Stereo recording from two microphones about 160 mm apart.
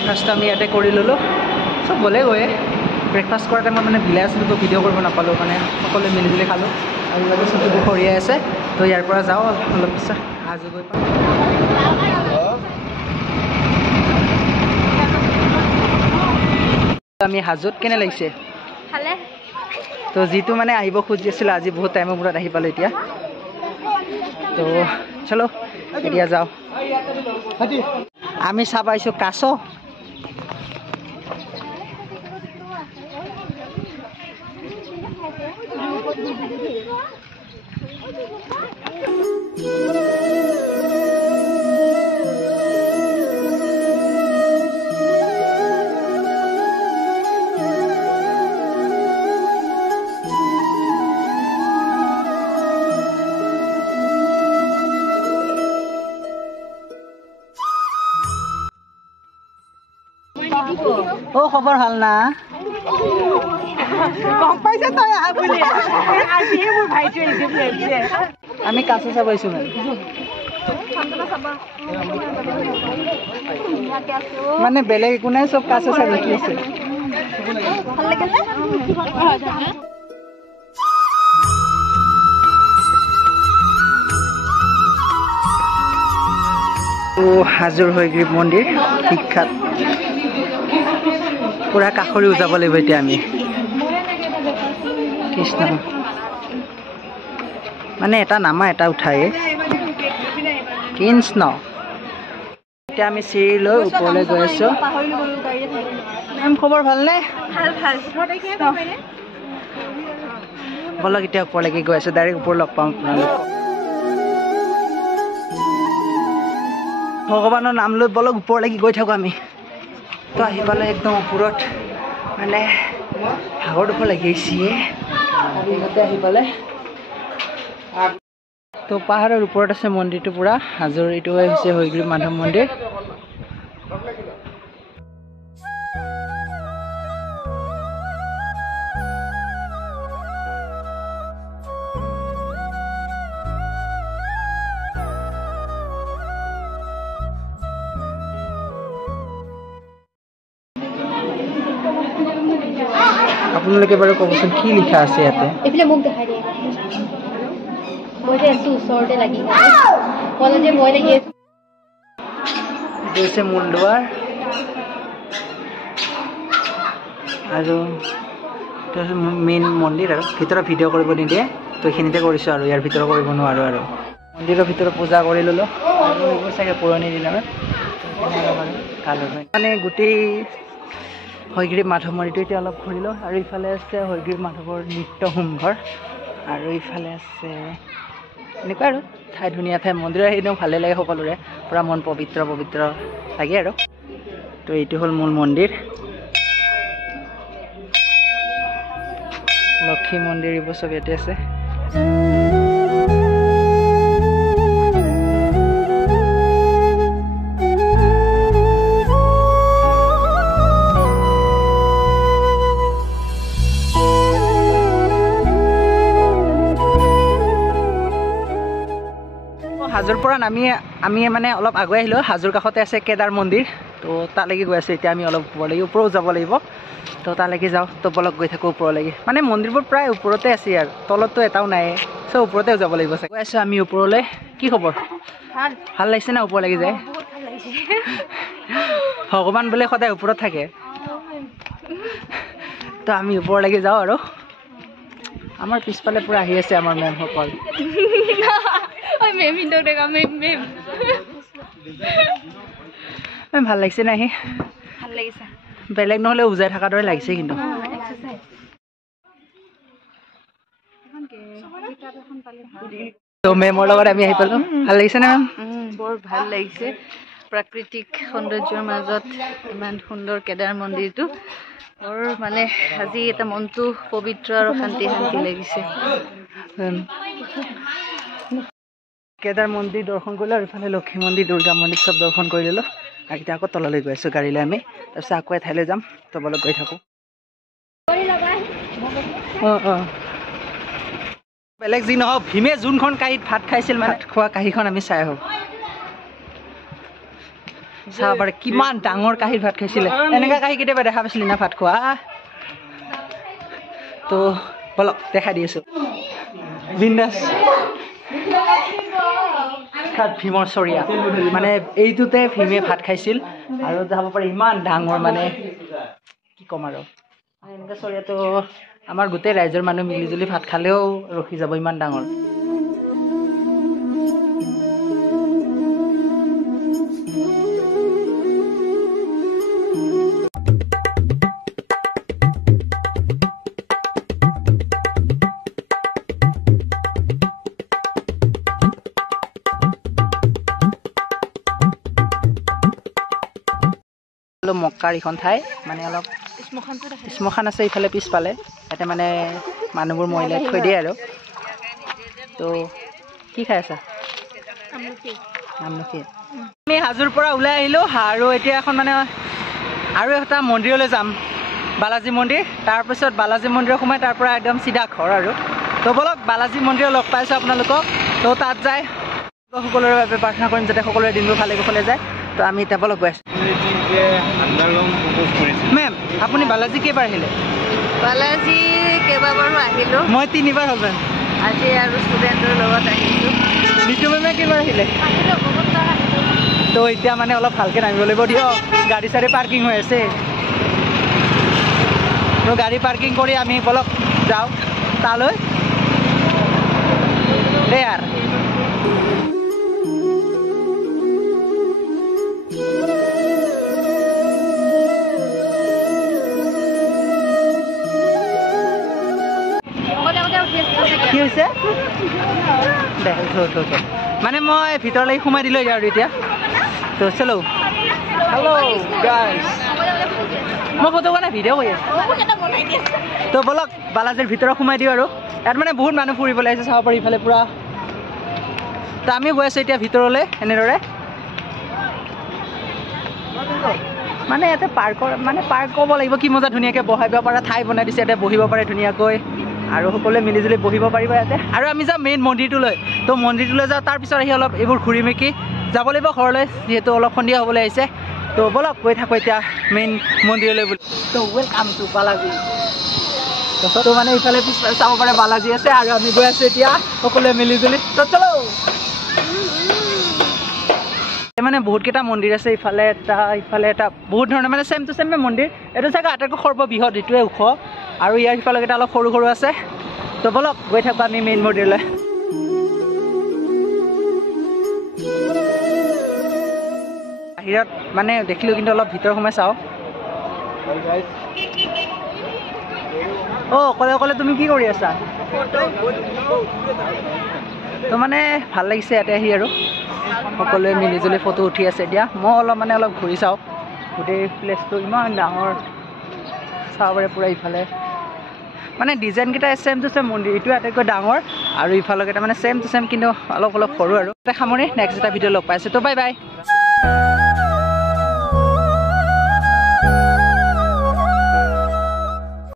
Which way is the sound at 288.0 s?
50° left (ahead or behind).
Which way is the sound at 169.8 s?
Centre (ahead or behind).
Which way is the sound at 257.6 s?
10° right (ahead or behind).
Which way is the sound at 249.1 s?
90° right.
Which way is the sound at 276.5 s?
10° left (ahead or behind).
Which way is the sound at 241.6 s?
Centre (ahead or behind).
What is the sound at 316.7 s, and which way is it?
Speech, 5° left (ahead or behind).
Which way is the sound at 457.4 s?
5° left (ahead or behind).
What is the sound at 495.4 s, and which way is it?
A man's voice, centre (ahead or behind).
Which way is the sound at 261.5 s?
25° left (ahead or behind).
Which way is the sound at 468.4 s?
5° right (ahead or behind).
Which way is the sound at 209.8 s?
Centre (ahead or behind).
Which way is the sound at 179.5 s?
5° right (ahead or behind).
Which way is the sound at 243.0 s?
5° right (ahead or behind).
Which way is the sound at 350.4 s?
Centre (ahead or behind).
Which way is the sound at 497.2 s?
25° left (ahead or behind).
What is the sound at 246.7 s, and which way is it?
Speech, 40° left (ahead or behind).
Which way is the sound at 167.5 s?
5° left (ahead or behind).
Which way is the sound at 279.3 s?
10° right (ahead or behind).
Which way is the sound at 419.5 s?
20° right (ahead or behind).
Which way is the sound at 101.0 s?
5° right (ahead or behind).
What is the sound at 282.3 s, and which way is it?
Speech, 20° left (ahead or behind).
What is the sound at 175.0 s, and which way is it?
Speech, centre (ahead or behind).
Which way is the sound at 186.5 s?
5° right (ahead or behind).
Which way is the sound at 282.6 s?
5° right (ahead or behind).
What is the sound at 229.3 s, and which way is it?
Speech, 10° right (ahead or behind).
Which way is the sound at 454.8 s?
Centre (ahead or behind).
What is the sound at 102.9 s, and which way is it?
A man's voice, 5° right (ahead or behind).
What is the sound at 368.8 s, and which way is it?
Speech, centre (ahead or behind).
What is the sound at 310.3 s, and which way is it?
Speech, 5° left (ahead or behind).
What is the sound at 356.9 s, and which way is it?
Speech, 5° right (ahead or behind).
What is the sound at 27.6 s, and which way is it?
Speech, 30° left (ahead or behind).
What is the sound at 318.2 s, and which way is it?
A man's voice, centre (ahead or behind).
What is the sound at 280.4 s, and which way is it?
Speech, 20° right (ahead or behind).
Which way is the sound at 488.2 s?
Centre (ahead or behind).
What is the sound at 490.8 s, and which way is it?
A man's voice, centre (ahead or behind).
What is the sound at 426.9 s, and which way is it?
A man's voice, 35° left (ahead or behind).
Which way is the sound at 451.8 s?
10° left (ahead or behind).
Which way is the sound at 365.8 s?
25° right (ahead or behind).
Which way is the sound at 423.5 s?
Centre (ahead or behind).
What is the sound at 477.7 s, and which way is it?
A man's voice, 5° right (ahead or behind).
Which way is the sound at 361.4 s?
65° right (ahead or behind).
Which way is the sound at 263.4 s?
Centre (ahead or behind).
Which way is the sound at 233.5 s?
5° left (ahead or behind).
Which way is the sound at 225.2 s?
10° left (ahead or behind).